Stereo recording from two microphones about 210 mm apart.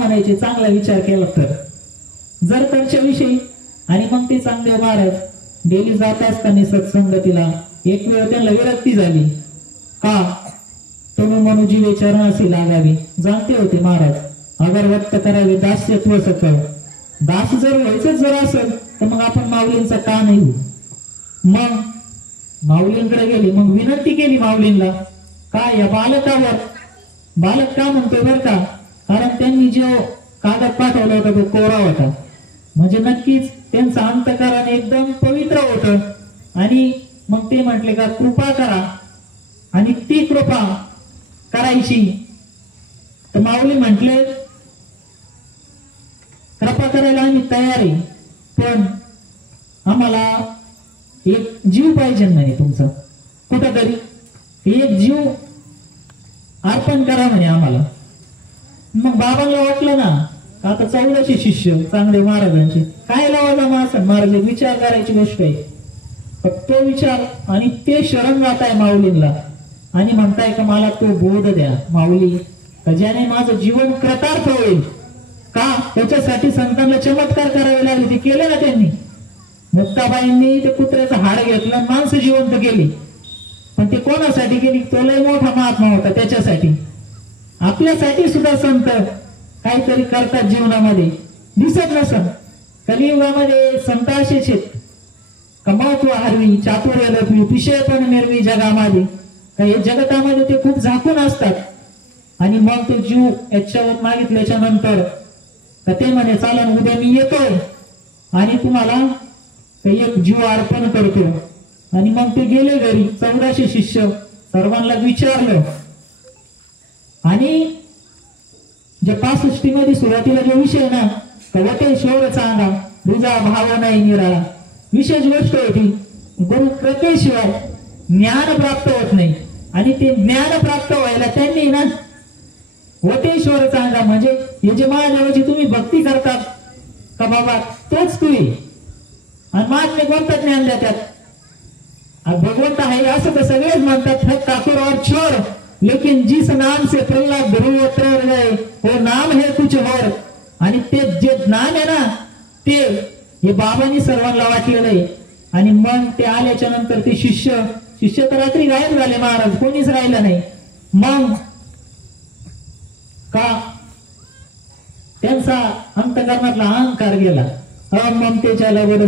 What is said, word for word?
म्हणायचे चांगला विचार केला तर जर त्याच्याविषयी। आणि मग ते चांगदेव महाराज डेली जात असताना सत्संगतीला एक वेळ त्यांना विरक्ती झाली का तनु मनु जीवे चरणासी लागावी। जाणते होते महाराज अगर व्यक्त करावे दास्यत्व सकळ दास जर व्हायचं जर असेल तर मग आपण माऊलींचा का नाही होऊ। मग माऊलींकडे गेले मग विनंती केली माऊलींना काय या बालकावर बालक का म्हणतोय बर का कारण त्यांनी जो कागद पाठवला होता तो कोरा होता म्हणजे नक्कीच त्यांचं अंतःकरण एकदम पवित्र होतं। आणि मग ते म्हटले का कृपा करा आणि ती कृपा करायची तर माऊली म्हटले कृपा करायला आम्ही तयार आहे पण आम्हाला एक जीव पाहिजे नाही तुमचा कुठंतरी एक जीव अर्पण करा म्हणे आम्हाला। मग बाबांना वाटलं ना आता चौदाशे शिष्य चांगले महाराजांचे काय लावायला महाराज महाराज विचार करायची गोष्ट आहे तो विचार आणि ते शरण जात आहे माऊलींना आणि म्हणताय का मला तो बोध द्या माऊली ज्याने माझं जीवन कृतार्थ होईल का त्याच्यासाठी संतांना चमत्कार करावे लागले ते केले ना त्यांनी। मुक्ताबाईंनी ते कुत्र्याचं हाड घेतलं माणसं जिवंत केली पण ते कोणासाठी केली तो लय मोठा महात्मा होता त्याच्यासाठी। आपल्यासाठी सुद्धा संत काहीतरी करतात जीवनामध्ये दिसत नसत कलियुगामध्ये संत असेच आहेत कमवत्व हरवी चातुर्य लपवी विषय पण मिरवी जगामध्ये काही जगतामध्ये ते खूप झाकून असतात। आणि मग तो जीव याच्यावर मागितल्याच्या नंतर तर ते म्हणे चालन उद्या मी येतोय आणि तुम्हाला एक जीव अर्पण करतो। आणि मग ते गेले घरी चौदाशे शिष्य सर्वांना विचारलं आणि जे पासष्टी मध्ये सुरुवातीला जो विषय ना वटेश्वर चांगा रुजा भाव नाही निराळा विशेष गोष्ट होती गुरु कृपेशिवाय ज्ञान प्राप्त होत नाही। आणि ते ज्ञान प्राप्त व्हायला त्यांनी ना वटेश्वर चांगा म्हणजे हे जे महादेवाची तुम्ही भक्ती करतात का बाबा तोच तुम्ही आणि महात्मे कोणतं ज्ञान देतात भगवंत आहे असं तर सगळेच म्हणतात ठाकुर और छोर लेकिन जिस नाम से प्रल्हाद ध्रुव तर गए वो नाम है कुछ और। आणि ते जे नाम आहे ना ते हे बाबांनी सर्वांना वाटलेलं आहे। आणि मग ते आल्याच्या नंतर ते शिष्य शिष्य तर रात्री गायब झाले महाराज कोणीच राहिलं नाही। मग का त्यांचा अंतःकरणातला अहंकार गेला अहम ममतेच्या लगड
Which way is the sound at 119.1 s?
40° right (ahead or behind).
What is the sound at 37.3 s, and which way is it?
Speech, 45° right (ahead or behind).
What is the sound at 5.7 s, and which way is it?
A man's voice, 40° right (ahead or behind).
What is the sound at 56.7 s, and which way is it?
A man's voice, 40° right (ahead or behind).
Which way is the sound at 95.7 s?
40° right (ahead or behind).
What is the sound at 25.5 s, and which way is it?
Speech, 40° right (ahead or behind).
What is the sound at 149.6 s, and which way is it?
Music, 40° right (ahead or behind).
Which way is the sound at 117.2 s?
40° right (ahead or behind).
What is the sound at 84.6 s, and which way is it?
A man's voice, 40° right (ahead or behind).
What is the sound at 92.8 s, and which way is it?
A man's voice, 40° right (ahead or behind).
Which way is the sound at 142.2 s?
40° right (ahead or behind).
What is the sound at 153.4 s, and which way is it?
A man's voice, 40° right (ahead or behind).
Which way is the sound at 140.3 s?
40° right (ahead or behind).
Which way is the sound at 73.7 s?
40° right (ahead or behind).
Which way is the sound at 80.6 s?
40° right (ahead or behind).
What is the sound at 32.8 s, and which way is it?
Speech, 40° right (ahead or behind).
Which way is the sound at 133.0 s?
40° right (ahead or behind).